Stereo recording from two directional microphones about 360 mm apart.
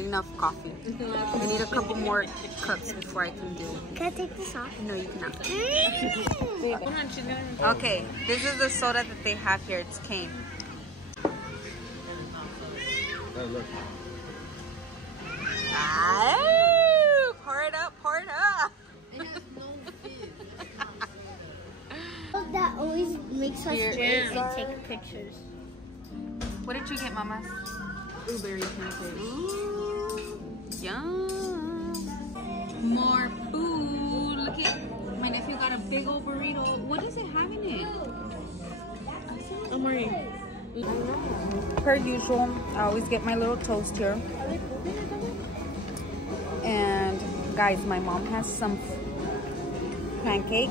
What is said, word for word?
Enough coffee. I need a couple more cups before I can do it. Can I take this off? No, you cannot. Okay, this is the soda that they have here. It's cane. Ah, pour it up, pour it up. It has no fizz. That always makes us crazy to take pictures. What did you get, Mama? Blueberry pancakes. Ooh, yum. More food. Look at my nephew got a big old burrito. What does it have in it? I'm worried. Per usual, I always get my little toast here. And guys, my mom has some pancakes.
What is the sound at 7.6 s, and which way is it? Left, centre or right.
Speech, centre.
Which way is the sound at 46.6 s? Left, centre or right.
Centre.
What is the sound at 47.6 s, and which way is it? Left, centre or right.
Speech, centre.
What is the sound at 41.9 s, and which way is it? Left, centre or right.
Speech, centre.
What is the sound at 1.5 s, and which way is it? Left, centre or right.
Speech, centre.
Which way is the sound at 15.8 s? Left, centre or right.
Centre.